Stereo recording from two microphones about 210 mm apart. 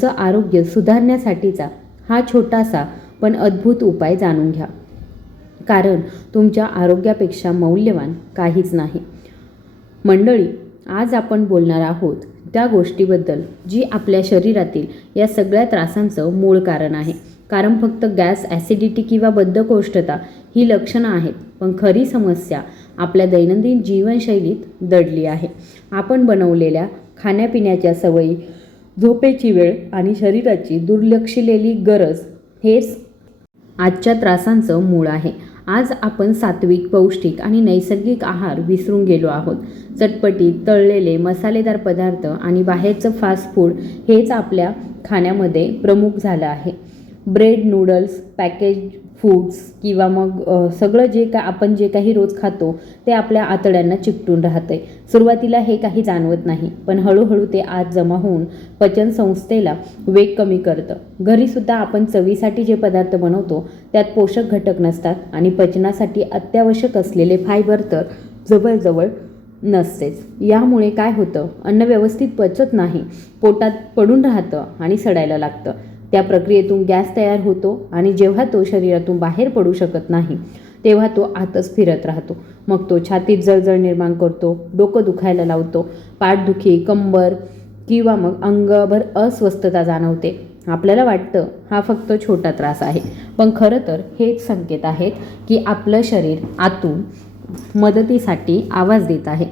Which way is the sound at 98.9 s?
10° left (ahead or behind).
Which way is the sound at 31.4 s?
15° right (ahead or behind).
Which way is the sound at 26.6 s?
5° left (ahead or behind).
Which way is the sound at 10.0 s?
20° right (ahead or behind).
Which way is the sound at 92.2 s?
15° right (ahead or behind).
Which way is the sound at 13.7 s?
5° left (ahead or behind).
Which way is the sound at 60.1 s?
15° right (ahead or behind).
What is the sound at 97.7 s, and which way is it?
A woman's voice, 20° left (ahead or behind).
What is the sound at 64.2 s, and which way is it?
A woman's voice, 5° left (ahead or behind).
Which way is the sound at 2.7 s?
20° right (ahead or behind).